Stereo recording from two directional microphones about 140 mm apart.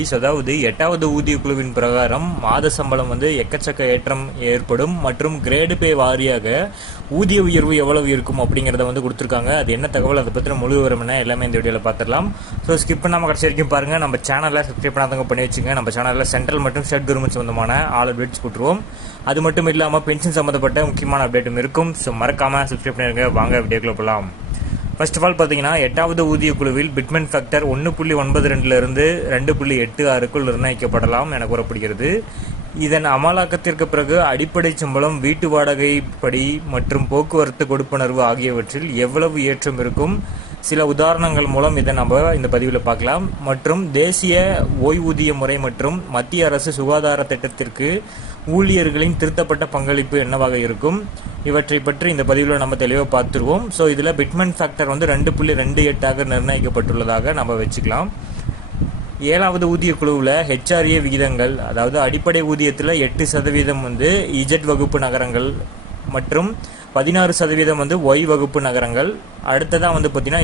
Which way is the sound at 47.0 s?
30° right (ahead or behind).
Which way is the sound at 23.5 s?
20° right (ahead or behind).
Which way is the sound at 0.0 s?
25° right (ahead or behind).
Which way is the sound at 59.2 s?
25° right (ahead or behind).